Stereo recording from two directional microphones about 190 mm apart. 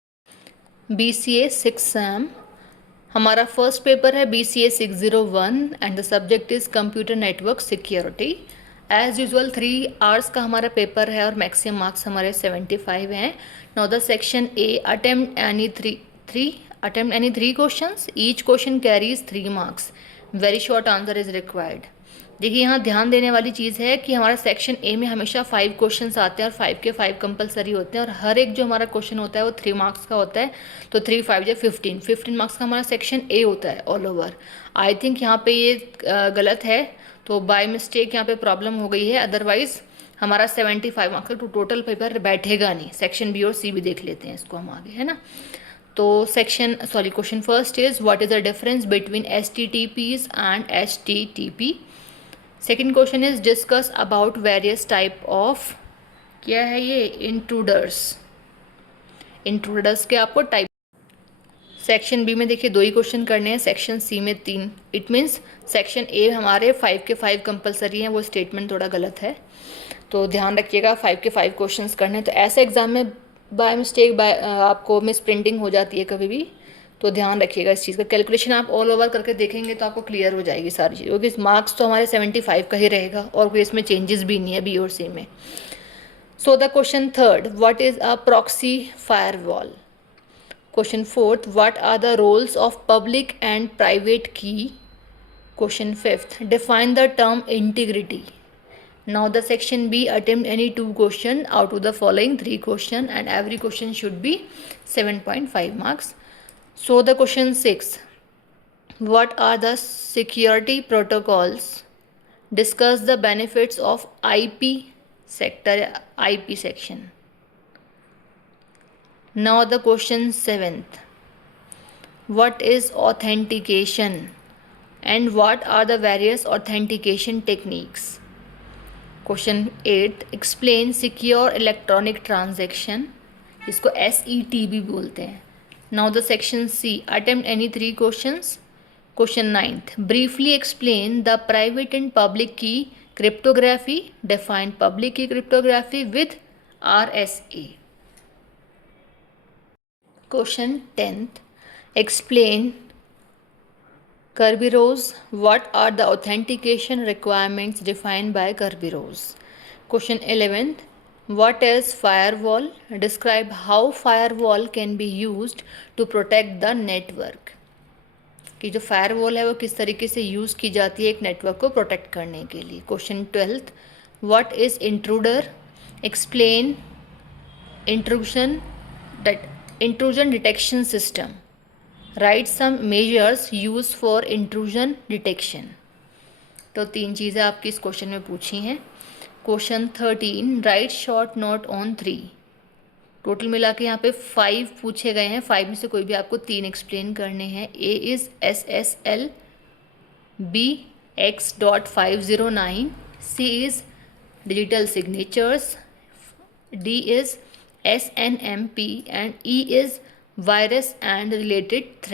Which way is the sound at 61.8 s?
40° left (ahead or behind).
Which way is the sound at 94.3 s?
35° left (ahead or behind).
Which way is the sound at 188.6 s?
40° left (ahead or behind).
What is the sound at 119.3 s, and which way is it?
A woman's voice, 40° left (ahead or behind).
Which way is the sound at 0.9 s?
40° left (ahead or behind).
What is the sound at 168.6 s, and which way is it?
A woman's voice, 40° left (ahead or behind).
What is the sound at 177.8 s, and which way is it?
A woman's voice, 40° left (ahead or behind).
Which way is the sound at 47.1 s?
40° left (ahead or behind).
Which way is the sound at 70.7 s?
30° left (ahead or behind).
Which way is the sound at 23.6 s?
45° left (ahead or behind).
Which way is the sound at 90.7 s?
35° left (ahead or behind).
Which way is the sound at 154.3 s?
35° left (ahead or behind).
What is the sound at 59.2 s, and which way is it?
Speech, 40° left (ahead or behind).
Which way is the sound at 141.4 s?
45° left (ahead or behind).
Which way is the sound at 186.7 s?
45° left (ahead or behind).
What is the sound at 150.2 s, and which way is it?
Speech, 40° left (ahead or behind).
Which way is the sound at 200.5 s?
45° left (ahead or behind).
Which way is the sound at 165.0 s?
35° left (ahead or behind).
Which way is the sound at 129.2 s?
40° left (ahead or behind).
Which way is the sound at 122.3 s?
40° left (ahead or behind).